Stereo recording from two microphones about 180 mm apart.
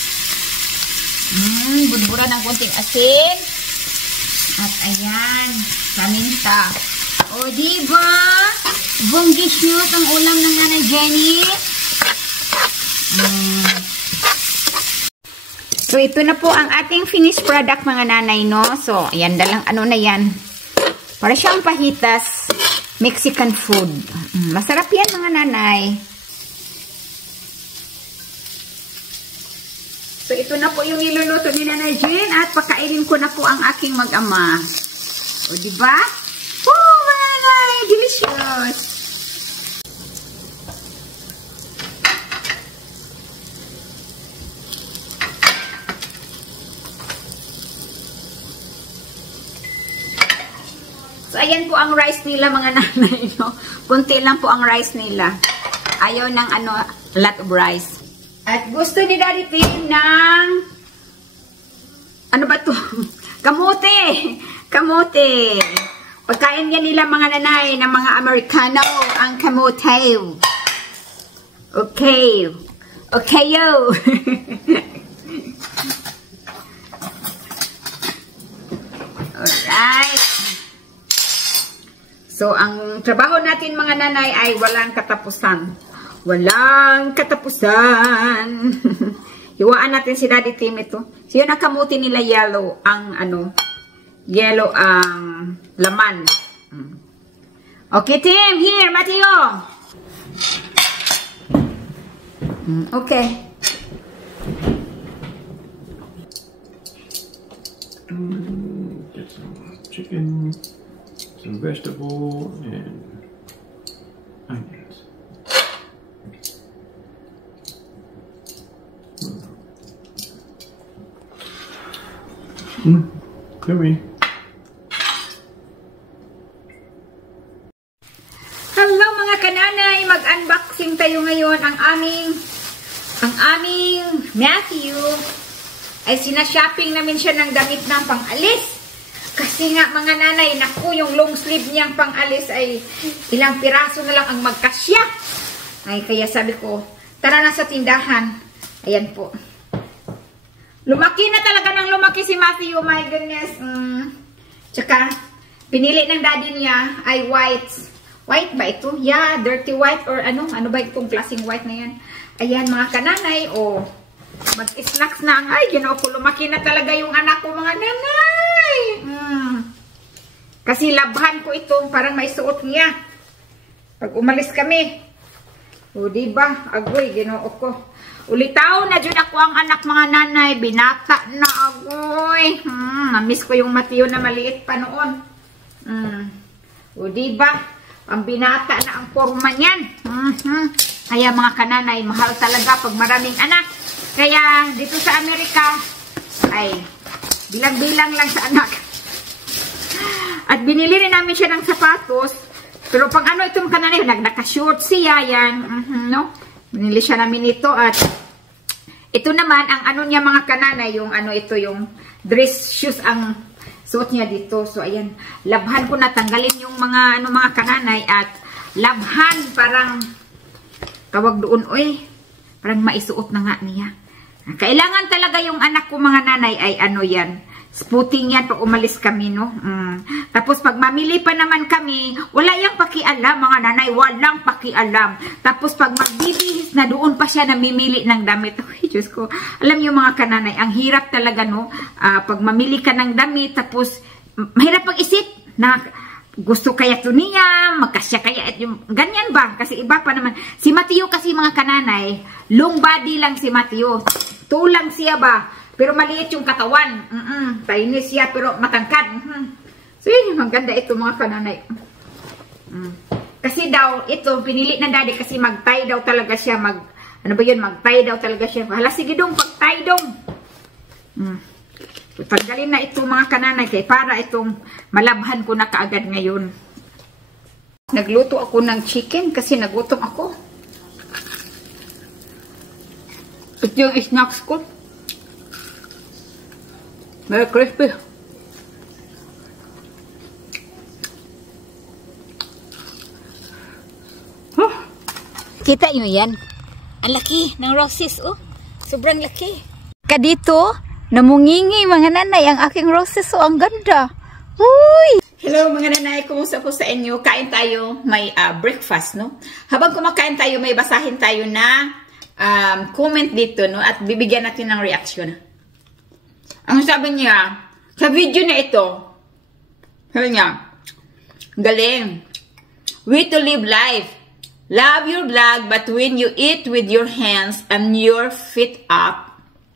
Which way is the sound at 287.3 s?
10° left (ahead or behind).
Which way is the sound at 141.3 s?
10° left (ahead or behind).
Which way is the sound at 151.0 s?
10° left (ahead or behind).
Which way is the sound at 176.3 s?
10° left (ahead or behind).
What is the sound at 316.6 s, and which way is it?
A woman's voice, centre (ahead or behind).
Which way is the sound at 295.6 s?
20° left (ahead or behind).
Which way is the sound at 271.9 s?
5° right (ahead or behind).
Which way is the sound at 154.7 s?
10° left (ahead or behind).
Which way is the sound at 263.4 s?
10° left (ahead or behind).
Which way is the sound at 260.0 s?
10° left (ahead or behind).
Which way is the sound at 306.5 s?
Centre (ahead or behind).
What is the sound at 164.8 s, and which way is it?
Speech, 10° left (ahead or behind).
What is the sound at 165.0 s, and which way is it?
Speech, 10° left (ahead or behind).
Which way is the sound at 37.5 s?
15° left (ahead or behind).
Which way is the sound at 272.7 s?
10° left (ahead or behind).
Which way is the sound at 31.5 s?
10° left (ahead or behind).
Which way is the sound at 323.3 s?
5° left (ahead or behind).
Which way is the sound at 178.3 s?
10° left (ahead or behind).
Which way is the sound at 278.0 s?
10° left (ahead or behind).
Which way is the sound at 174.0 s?
5° left (ahead or behind).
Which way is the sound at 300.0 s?
Centre (ahead or behind).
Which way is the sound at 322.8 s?
5° left (ahead or behind).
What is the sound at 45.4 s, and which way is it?
Mechanisms, 5° right (ahead or behind).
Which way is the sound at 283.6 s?
10° left (ahead or behind).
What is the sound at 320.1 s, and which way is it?
A woman's voice, centre (ahead or behind).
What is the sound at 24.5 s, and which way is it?
Speech, 10° right (ahead or behind).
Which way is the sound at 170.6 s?
10° left (ahead or behind).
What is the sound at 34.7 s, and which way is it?
Frying, 20° right (ahead or behind).